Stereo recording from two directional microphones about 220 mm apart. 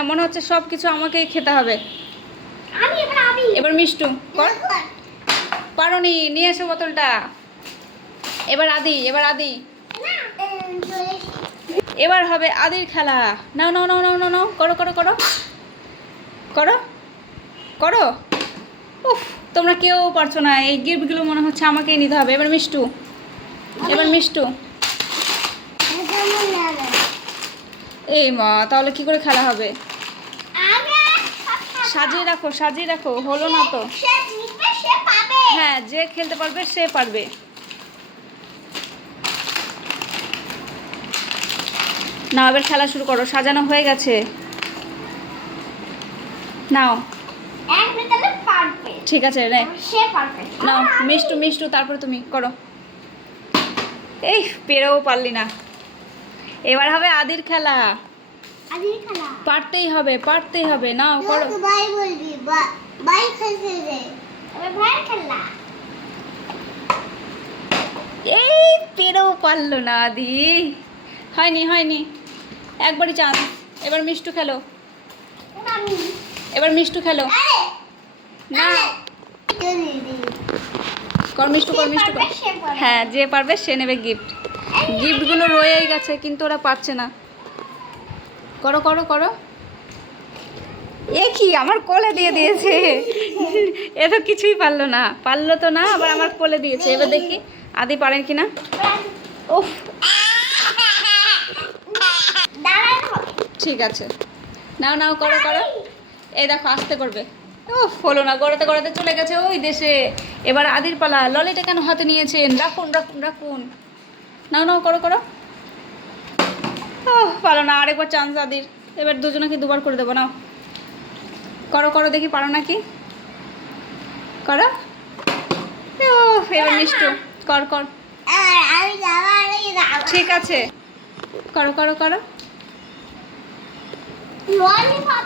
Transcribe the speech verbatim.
মনে হচ্ছে সব কিছু আমাকেই খেতে হবে। এবার মিষ্টু কর, পারোনি, নিয়ে এসো বোতলটা। এবার আদি, এবার আদি, এবার হবে আদির খেলা। নাও নাও নাও নাও নাও, করো করো করো করো করো। উফ, তোমরা কেউ পারছো না, এই গিফটগুলো মনে হচ্ছে আমাকেই নিতে হবে। এবার মিষ্টু, এবার মিষ্টু। এই মা, তাহলে কি করে খেলা হবে? সাজিয়ে রাখো, সাজিয়ে রাখো, হলো না তো। হ্যাঁ, যে খেলতে পারবে সে পারবে। নাও এবার খেলা শুরু করো, সাজানো হয়ে গেছে। নাও, ঠিক আছে, নাও মিষ্টু, মিষ্টু তারপরে তুমি করো। এই পেরেও পারলি না। এবার হবে আদির খেলা। পারতেই হবে, পারতেই হবে। নাও করো। এই পেরেও পারলো না আদি, হয়নি হয়নি, একবারই চান্স। এবার মিষ্টু খেলো, এবার মিষ্টু খেলো। না কর মিষ্টু, কর মিষ্টু কর। হ্যাঁ, যে পারবে সে নেবে গিফট। গিফটগুলো রয়েই গেছে কিন্তু ওরা পাচ্ছে না। করো করো করো। এ কি, আমার কোলে দিয়ে দিয়েছে। এ তো কিছুই পারলো না, পারলো তো না, আবার আমার কোলে দিয়েছে। এবার দেখি আদি পারেন কিনা। উফ, ঠিক আছে, নাও নাও করো করো। এই দেখো আস্তে করবে। উফ, হলো না, গড়াতে গড়াতে চলে গেছে ওই দেশে। এবার আদির পালা। ললিটা কেন হাতে নিয়েছেন? রাখুন রাখুন রাখুন। নাও নাও করো করো। ও পারো না, আরেকবার চান্স আদির। এবার দুজনকে দুবার করে দেবো। নাও করো করো, দেখি পারো নাকি। করো। ও এবার মিষ্টু কর কর। ঠিক আছে, করো করো করো।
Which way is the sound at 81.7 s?
10° left (ahead or behind).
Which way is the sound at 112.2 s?
20° left (ahead or behind).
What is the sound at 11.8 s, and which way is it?
A woman's voice, 15° left (ahead or behind).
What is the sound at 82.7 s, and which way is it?
A child's voice, centre (ahead or behind).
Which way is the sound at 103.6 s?
15° left (ahead or behind).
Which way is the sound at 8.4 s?
10° left (ahead or behind).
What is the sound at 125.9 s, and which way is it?
A woman's voice, 15° left (ahead or behind).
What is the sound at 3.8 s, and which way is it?
A woman's voice, 65° left (ahead or behind).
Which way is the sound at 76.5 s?
20° left (ahead or behind).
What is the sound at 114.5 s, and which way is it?
A woman's voice, 20° left (ahead or behind).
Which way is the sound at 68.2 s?
55° left (ahead or behind).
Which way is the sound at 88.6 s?
20° left (ahead or behind).